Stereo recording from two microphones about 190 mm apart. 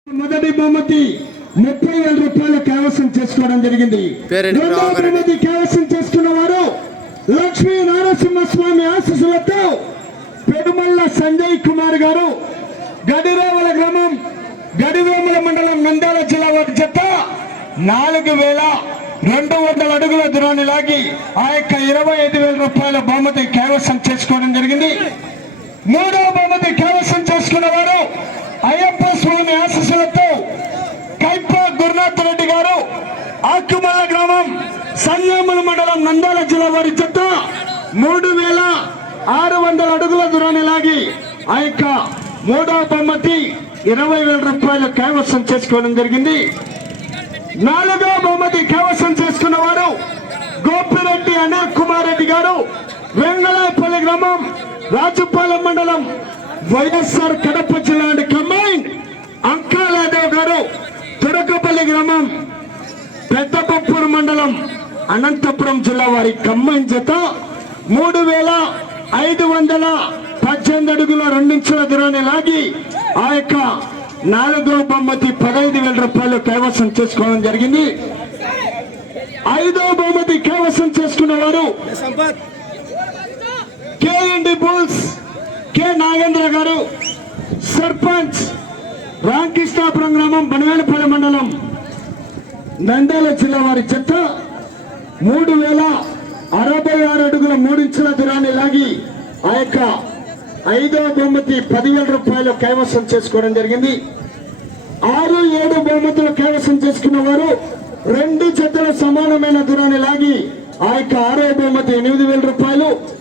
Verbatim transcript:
మొదటి బహుమతి ముప్పై వేల రూపాయలు కైవసం చేసుకోవడం జరిగింది. రెండవ బహుమతి కైవసం చేసుకున్న వారు లక్ష్మీ నరసింహస్వామి ఆశీస్సులతో పెడుమల్ల సంజయ్ కుమార్ గారు, గడిరేవల గ్రామం, గడివేముల మండలం, నంద్యాల జిల్లా వారి చెత్త నాలుగు వేల రెండు వందల అడుగుల దూరాన్ని లాగి ఆ యొక్క ఇరవై ఐదు వేల రూపాయల బహుమతి కైవసం చేసుకోవడం జరిగింది. మూడవ బహుమతి కైవసం చేసుకున్న వారు అయ్యప్ప స్వామి ఆశీస్సులతో కైప గురునాథ్ రెడ్డి గారు, ఆకుమల్ల గ్రామం, సంగముల మండలం, నంద్యాల జిల్లా వారి చెత్త మూడు వేల ఆరు వందల అడుగుల దూరాన్ని లాగి ఆ యొక్క మూడవ బహుమతి ఇరవై వేల రూపాయలు కైవసం చేసుకోవడం జరిగింది. నాలుగవ బహుమతి కైవసం చేసుకున్న వారు గోపిరెడ్డి అనిల్ కుమార్ రెడ్డి గారు, వెంగళాపల్లి గ్రామం, రాజుపాలెం మండలం, వైఎస్ఆర్ కడప జిల్లా కంబైన్. అంకాలాదేవ్ గారు, తురకపల్లి గ్రామం, పెద్దపప్పూరు మండలం, అనంతపురం జిల్లా వారి కంబైన్ జత మూడు వేల ఐదు వందల పద్దెనిమిది అడుగుల రెండించుల దూరాన్ని లాగి ఆ యొక్క నాలుగో బహుమతి పదహైదు వేల రూపాయలు కైవసం చేసుకోవడం జరిగింది. ఐదో బహుమతి కైవసం చేసుకున్న వారు కేఎండి బుల్స్ కె నాగేంద్ర గారు, సర్పంచ్, రామకృష్ణాపురం గ్రామం, బనగానపల్లి మండలం, నంద్యాల జిల్లా వారి చెత్త మూడు వేల అరవై ఆరు అడుగుల మూడించుల దూరాన్ని లాగి ఆ యొక్క ఐదో బహుమతి పదివేల రూపాయలు కైవసం చేసుకోవడం జరిగింది. ఆరు ఏడు బహుమతులు కైవసం చేసుకున్న వారు రెండు జతల సమానమైన దూరాన్ని లాగి ఆ యొక్క ఆరో బహుమతి ఎనిమిది వేల రూపాయలు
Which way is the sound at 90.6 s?
25° left (ahead or behind).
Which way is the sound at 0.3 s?
60° left (ahead or behind).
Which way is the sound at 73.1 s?
25° left (ahead or behind).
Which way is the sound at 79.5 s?
25° left (ahead or behind).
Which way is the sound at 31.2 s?
55° left (ahead or behind).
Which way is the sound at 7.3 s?
60° left (ahead or behind).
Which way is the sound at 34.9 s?
40° left (ahead or behind).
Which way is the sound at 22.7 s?
55° left (ahead or behind).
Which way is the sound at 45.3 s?
25° left (ahead or behind).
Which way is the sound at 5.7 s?
60° left (ahead or behind).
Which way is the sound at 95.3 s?
30° left (ahead or behind).